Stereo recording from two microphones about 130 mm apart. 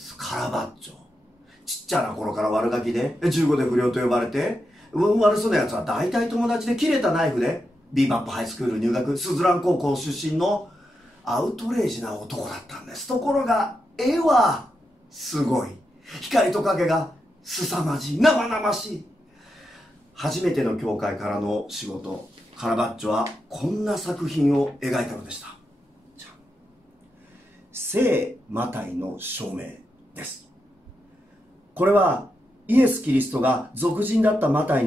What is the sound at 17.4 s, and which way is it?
Speech, centre (ahead or behind).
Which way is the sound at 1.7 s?
Centre (ahead or behind).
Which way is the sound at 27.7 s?
20° right (ahead or behind).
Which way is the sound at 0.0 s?
Centre (ahead or behind).